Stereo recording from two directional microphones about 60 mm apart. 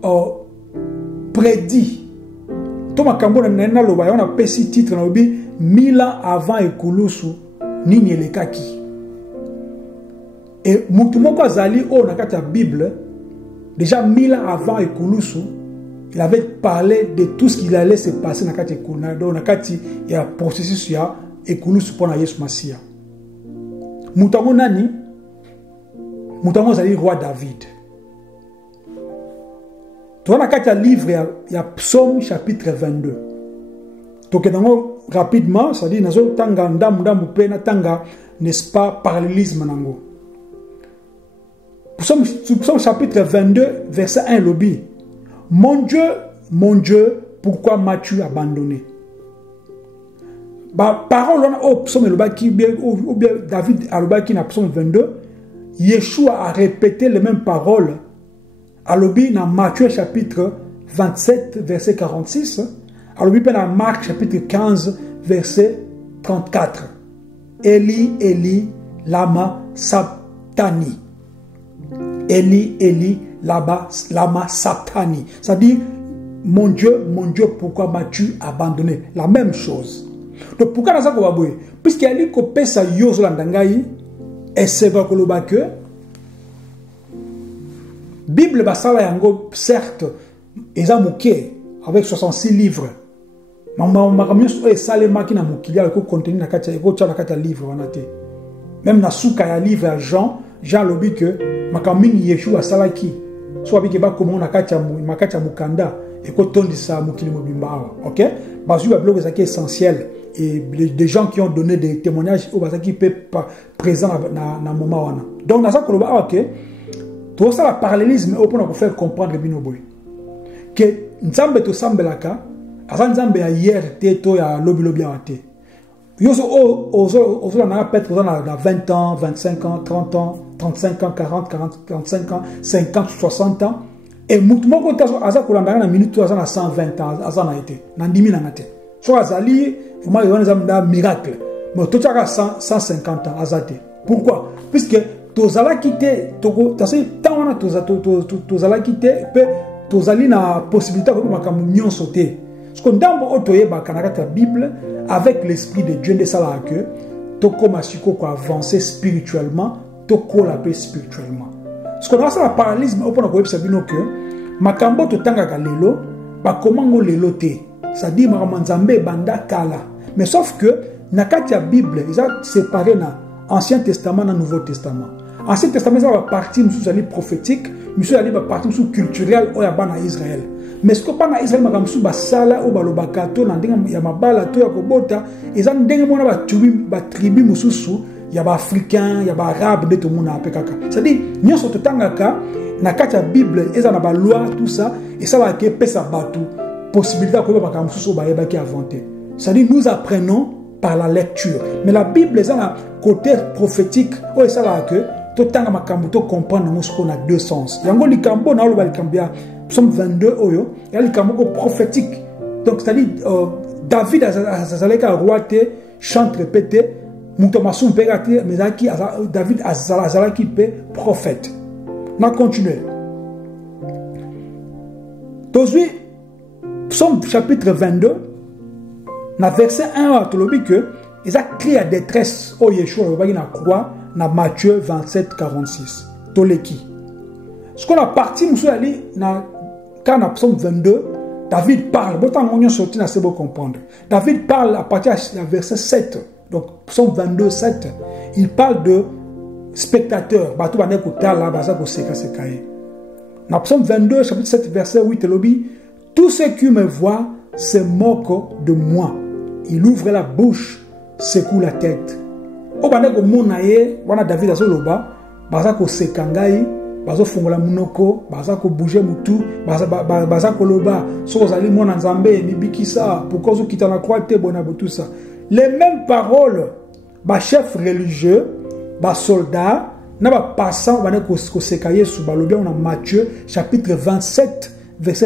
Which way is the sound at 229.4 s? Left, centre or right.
Centre.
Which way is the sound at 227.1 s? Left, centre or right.
Centre.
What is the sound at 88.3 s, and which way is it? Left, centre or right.
Speech, centre.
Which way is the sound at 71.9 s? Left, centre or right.
Centre.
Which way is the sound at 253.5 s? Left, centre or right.
Centre.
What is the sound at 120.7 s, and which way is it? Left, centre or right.
Speech, centre.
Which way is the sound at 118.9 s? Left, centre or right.
Centre.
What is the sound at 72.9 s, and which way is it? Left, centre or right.
Speech, centre.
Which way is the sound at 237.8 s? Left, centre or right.
Centre.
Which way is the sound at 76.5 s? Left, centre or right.
Left.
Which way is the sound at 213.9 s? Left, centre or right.
Centre.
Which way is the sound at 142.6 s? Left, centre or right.
Centre.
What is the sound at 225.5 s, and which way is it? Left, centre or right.
Speech, centre.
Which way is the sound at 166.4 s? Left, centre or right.
Centre.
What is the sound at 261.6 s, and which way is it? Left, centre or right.
Speech, centre.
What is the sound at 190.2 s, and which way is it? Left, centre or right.
Speech, centre.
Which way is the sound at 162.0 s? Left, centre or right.
Centre.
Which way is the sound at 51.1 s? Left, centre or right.
Centre.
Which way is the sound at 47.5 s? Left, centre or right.
Left.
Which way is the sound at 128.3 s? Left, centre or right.
Centre.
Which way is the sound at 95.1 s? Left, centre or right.
Left.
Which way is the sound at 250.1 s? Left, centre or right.
Centre.